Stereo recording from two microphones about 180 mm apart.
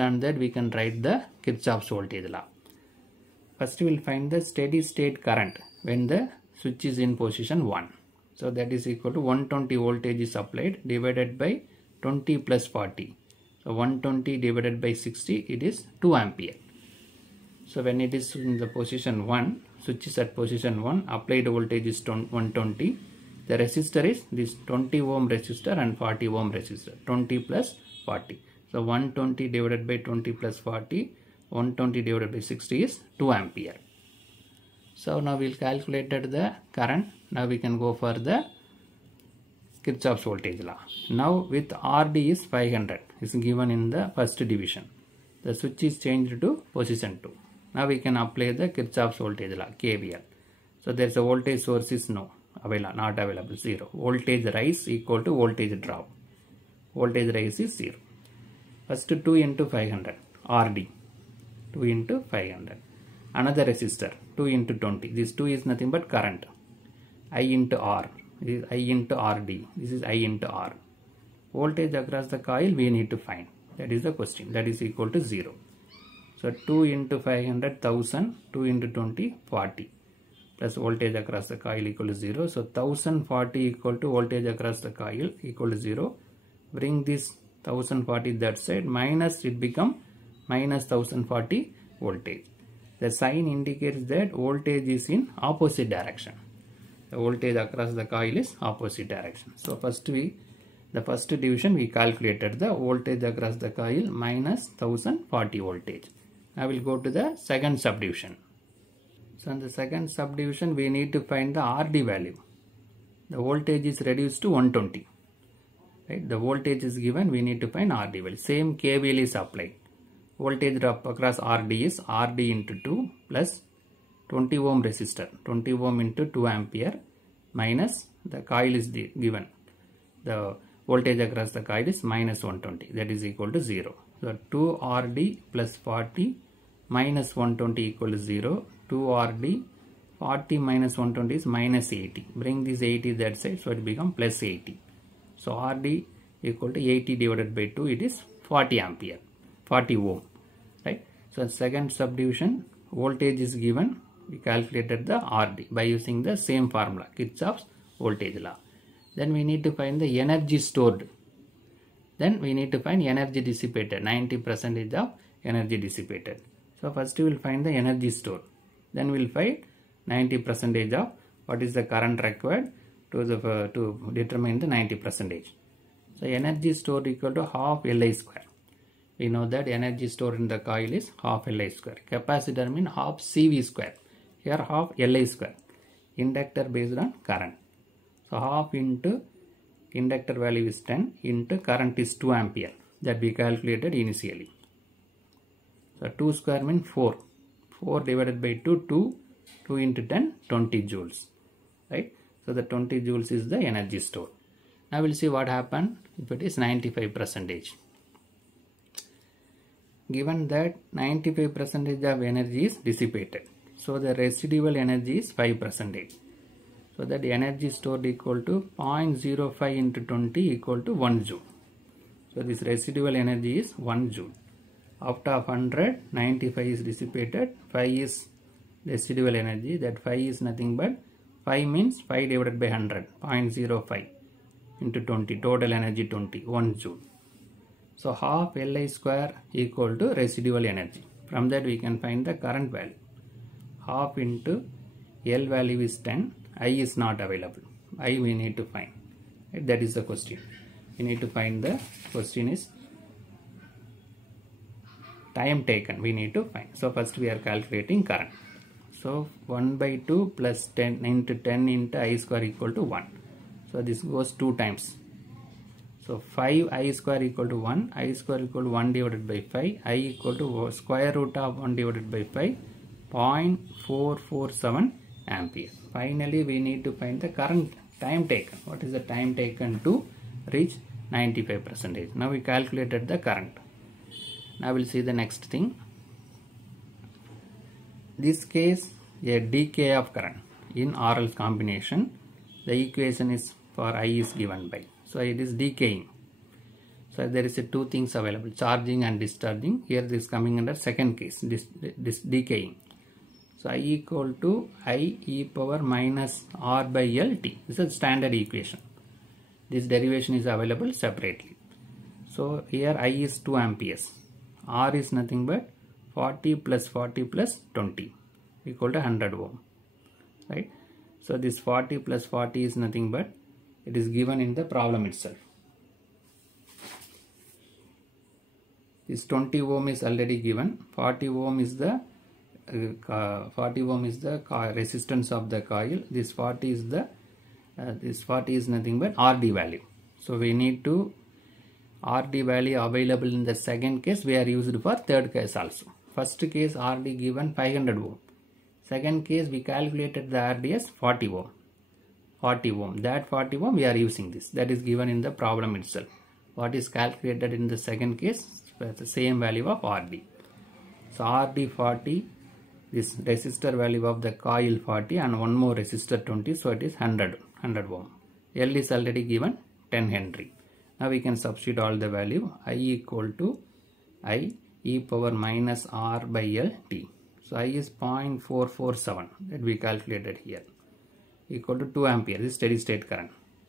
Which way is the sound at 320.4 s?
10° right (ahead or behind).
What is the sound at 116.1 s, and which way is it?
Speech, 10° right (ahead or behind).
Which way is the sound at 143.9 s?
10° right (ahead or behind).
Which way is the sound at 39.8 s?
5° right (ahead or behind).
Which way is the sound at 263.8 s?
15° right (ahead or behind).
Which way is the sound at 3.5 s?
10° right (ahead or behind).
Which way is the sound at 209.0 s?
5° right (ahead or behind).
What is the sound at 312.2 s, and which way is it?
Speech, 15° right (ahead or behind).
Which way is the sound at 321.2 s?
10° right (ahead or behind).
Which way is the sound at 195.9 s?
15° right (ahead or behind).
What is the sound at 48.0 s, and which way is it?
Speech, 10° right (ahead or behind).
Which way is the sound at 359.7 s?
10° right (ahead or behind).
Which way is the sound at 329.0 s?
15° right (ahead or behind).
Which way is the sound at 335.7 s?
15° right (ahead or behind).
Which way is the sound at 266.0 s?
15° right (ahead or behind).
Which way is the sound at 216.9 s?
10° right (ahead or behind).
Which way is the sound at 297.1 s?
10° right (ahead or behind).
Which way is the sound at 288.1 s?
10° right (ahead or behind).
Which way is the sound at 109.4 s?
10° right (ahead or behind).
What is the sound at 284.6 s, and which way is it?
Speech, 5° right (ahead or behind).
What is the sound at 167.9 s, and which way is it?
Speech, 15° right (ahead or behind).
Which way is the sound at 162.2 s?
5° right (ahead or behind).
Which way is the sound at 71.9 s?
10° right (ahead or behind).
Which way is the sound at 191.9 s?
10° right (ahead or behind).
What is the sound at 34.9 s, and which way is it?
Speech, centre (ahead or behind).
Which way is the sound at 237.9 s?
15° right (ahead or behind).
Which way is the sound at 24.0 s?
10° right (ahead or behind).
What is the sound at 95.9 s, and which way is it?
Speech, 5° right (ahead or behind).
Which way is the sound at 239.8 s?
15° right (ahead or behind).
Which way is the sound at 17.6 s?
5° right (ahead or behind).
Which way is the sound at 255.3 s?
15° right (ahead or behind).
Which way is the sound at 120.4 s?
10° right (ahead or behind).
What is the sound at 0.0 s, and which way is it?
Speech, 5° right (ahead or behind).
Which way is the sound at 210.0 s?
10° right (ahead or behind).